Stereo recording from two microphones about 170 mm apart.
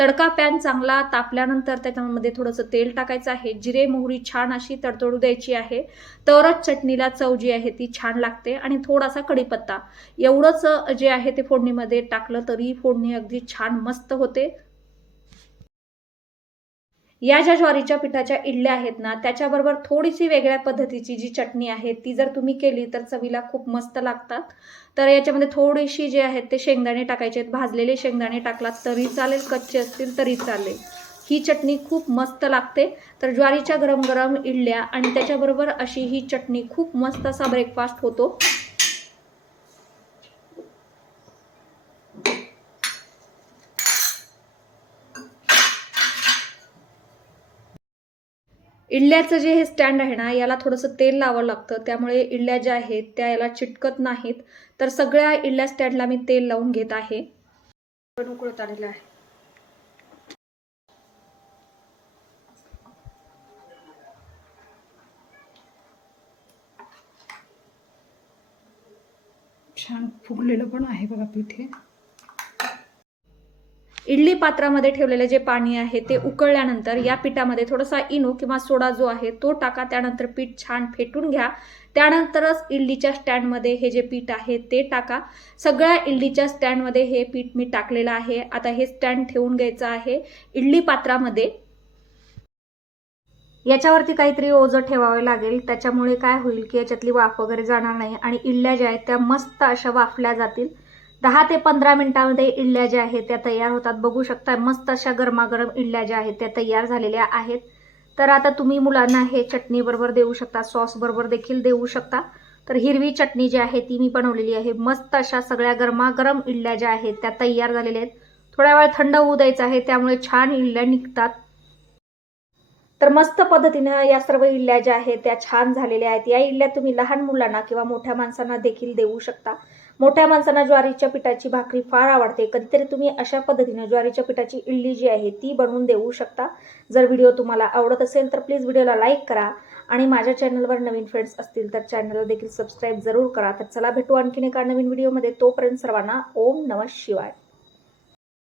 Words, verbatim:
तडका pan चांगला तापल्यानंतर त्याच्यामध्ये थोडंसं तेल टाकायचं आहे, जिरे मोहरी छान अशी तडतडू द्यायची आहे, तरच चटणीला चव जी आहे ती छान लागते. आणि थोडासा कढीपत्ता एवढंच जे आहे ते फोडणीमध्ये टाकलं तरी फोडणी अगदी छान मस्त होते. या ज्या ज्वारीच्या पिठाच्या इडल्या आहेत ना त्याच्याबरोबर थोडीशी वेगळ्या पद्धतीची जी चटणी आहे ती जर तुम्ही केली तर चवीला खूप मस्त लागतात. तर याच्यामध्ये थोडीशी जे आहेत ते शेंगदाणे टाकायचे आहेत, भाजलेले शेंगदाणे टाकलात तरी चालेल, कच्चे असतील तरी चालेल. ही चटणी खूप मस्त लागते. तर ज्वारीच्या गरम गरम इडल्या आणि त्याच्याबरोबर अशी ही चटणी खूप मस्त असा ब्रेकफास्ट होतो. इडल्याचं जे हे स्टँड आहे ना याला थोडंसं तेल लावावं लागतं, त्यामुळे इडल्या ज्या आहेत त्या याला चिटकत नाहीत. तर सगळ्या इडल्या स्टँडला मी तेल लावून घेत आहे. पण उकळत आलेलं आहे. छान फुगलेलं पण आहे बघा पीठ हे. इडली पात्रामध्ये ठेवलेले जे पाणी आहे ते उकळल्यानंतर या पिठामध्ये थोडासा इनो किंवा सोडा जो आहे तो टाका. त्यानंतर पीठ छान फेटून घ्या. त्यानंतरच इडलीच्या स्टँडमध्ये हे जे पीठ आहे ते टाका. सगळ्या इडलीच्या स्टँडमध्ये हे पीठ मी टाकलेलं आहे. आता हे स्टँड ठेवून घ्यायचं आहे इडली पात्रामध्ये. याच्यावरती काहीतरी ओझं ठेवावे लागेल, त्याच्यामुळे काय होईल की याच्यातली वाफ वगैरे जाणार नाही आणि इडल्या ज्या आहेत त्या मस्त अशा वाफल्या जातील. दहा ते पंधरा मिनिटांमध्ये इडल्या ज्या आहेत त्या तयार होतात. बघू शकता मस्त अशा गरमागरम इडल्या ज्या आहेत त्या तयार झालेल्या आहेत. तर आता तुम्ही मुलांना हे चटणी बरोबर देऊ शकता, सॉस बरोबर देखील देऊ शकता. तर हिरवी चटणी जी आहे ती मी बनवलेली आहे. मस्त अशा सगळ्या गरमागरम इडल्या ज्या आहेत त्या तयार झालेल्या आहेत. थोड्या वेळ थंड होऊ द्यायचं आहे, त्यामुळे छान इडल्या निघतात. तर मस्त पद्धतीने या सर्व इडल्या ज्या आहेत त्या छान झालेल्या आहेत. या इडल्या तुम्ही लहान मुलांना किंवा मोठ्या माणसांना देखील देऊ शकता. मोठ्या माणसांना ज्वारीच्या पिठाची भाकरी फार आवडते. कधीतरी तुम्ही अशा पद्धतीने ज्वारीच्या पिठाची इडली जी आहे ती बनवून देऊ शकता. जर व्हिडिओ तुम्हाला आवडत असेल तर प्लीज व्हिडिओला लाईक करा आणि माझ्या चॅनलवर नवीन फ्रेंड्स असतील तर चॅनलला देखील सबस्क्राईब जरूर करा. तर चला भेटू आणखीन एका नवीन व्हिडिओमध्ये. तोपर्यंत सर्वांना ओम नमः शिवाय.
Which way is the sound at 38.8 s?
Centre (ahead or behind).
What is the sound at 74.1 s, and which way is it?
A woman's voice, centre (ahead or behind).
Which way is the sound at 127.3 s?
20° right (ahead or behind).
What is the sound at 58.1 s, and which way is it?
Speech, 15° left (ahead or behind).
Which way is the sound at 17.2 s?
5° right (ahead or behind).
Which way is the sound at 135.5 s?
35° right (ahead or behind).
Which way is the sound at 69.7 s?
70° left (ahead or behind).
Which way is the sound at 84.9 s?
Centre (ahead or behind).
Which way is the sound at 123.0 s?
20° right (ahead or behind).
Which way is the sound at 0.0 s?
Centre (ahead or behind).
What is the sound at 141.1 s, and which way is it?
A woman's voice, 35° right (ahead or behind).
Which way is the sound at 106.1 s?
15° right (ahead or behind).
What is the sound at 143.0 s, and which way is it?
A woman's voice, 30° right (ahead or behind).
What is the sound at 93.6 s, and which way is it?
A woman's voice, 20° right (ahead or behind).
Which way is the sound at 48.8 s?
Centre (ahead or behind).